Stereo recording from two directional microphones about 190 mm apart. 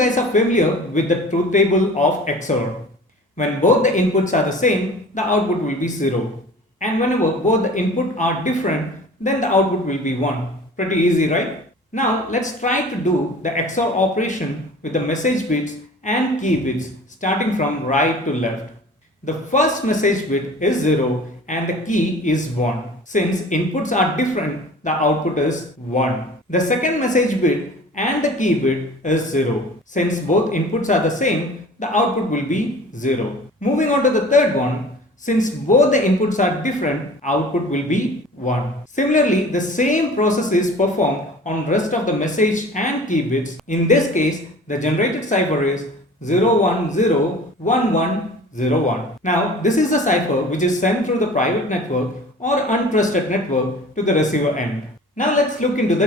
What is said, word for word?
You guys are familiar with the truth table of X O R. When both the inputs are the same, the output will be zero. And whenever both the inputs are different, then the output will be one. Pretty easy, right? Now let's try to do the X O R operation with the message bits and key bits starting from right to left. The first message bit is zero and the key is one. Since inputs are different, the output is one. The second message bit and the key bit is zero. Since both inputs are the same, the output will be zero. Moving on to the third one, since both the inputs are different, output will be one. Similarly, the same process is performed on rest of the message and key bits. In this case, the generated cipher is zero one zero one one zero one. Now, this is the cipher which is sent through the private network or untrusted network to the receiver end. Now let's look into the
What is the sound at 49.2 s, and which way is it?
A woman's voice, 40° left (ahead or behind).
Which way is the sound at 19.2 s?
40° left (ahead or behind).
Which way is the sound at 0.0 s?
40° left (ahead or behind).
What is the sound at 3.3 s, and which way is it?
Speech, 40° left (ahead or behind).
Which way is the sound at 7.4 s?
40° left (ahead or behind).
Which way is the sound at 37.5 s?
40° left (ahead or behind).